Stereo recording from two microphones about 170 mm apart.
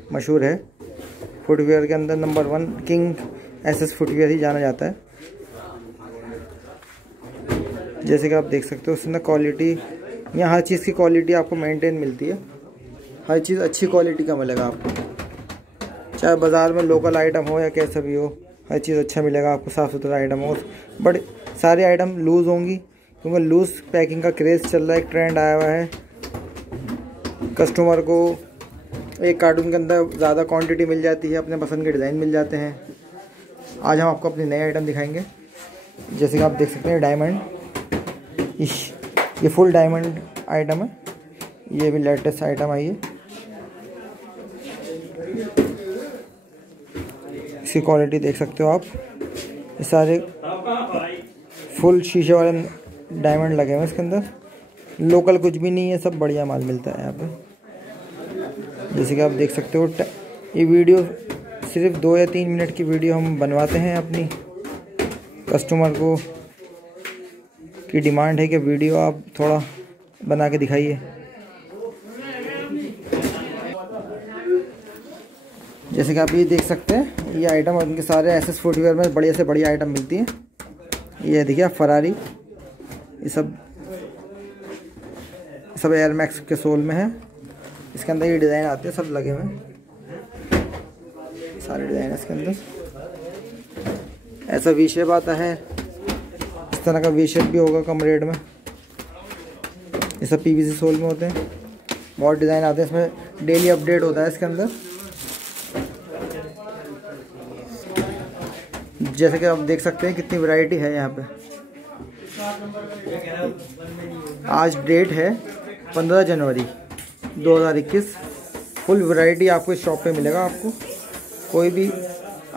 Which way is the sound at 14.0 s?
30° right (ahead or behind).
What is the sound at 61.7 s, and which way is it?
Speech, 10° right (ahead or behind).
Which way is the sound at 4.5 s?
5° right (ahead or behind).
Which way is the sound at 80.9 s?
70° right (ahead or behind).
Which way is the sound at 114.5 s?
15° right (ahead or behind).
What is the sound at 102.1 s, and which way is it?
Speech, 5° right (ahead or behind).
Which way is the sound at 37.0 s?
5° right (ahead or behind).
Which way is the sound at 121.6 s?
5° right (ahead or behind).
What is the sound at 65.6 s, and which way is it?
Speech, 10° right (ahead or behind).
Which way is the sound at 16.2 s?
30° right (ahead or behind).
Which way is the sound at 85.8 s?
5° right (ahead or behind).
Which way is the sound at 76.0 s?
5° right (ahead or behind).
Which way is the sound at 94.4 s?
10° right (ahead or behind).